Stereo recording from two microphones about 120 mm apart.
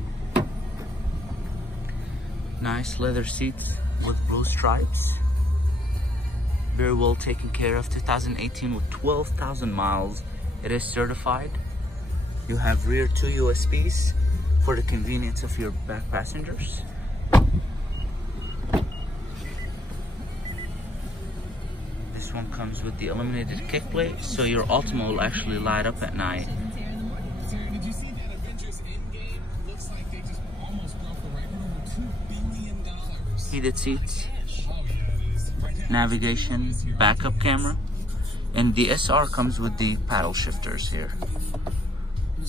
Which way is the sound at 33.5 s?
10° right (ahead or behind).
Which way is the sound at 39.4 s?
30° right (ahead or behind).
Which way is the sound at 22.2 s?
20° right (ahead or behind).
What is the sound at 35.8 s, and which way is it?
A man's voice, 35° right (ahead or behind).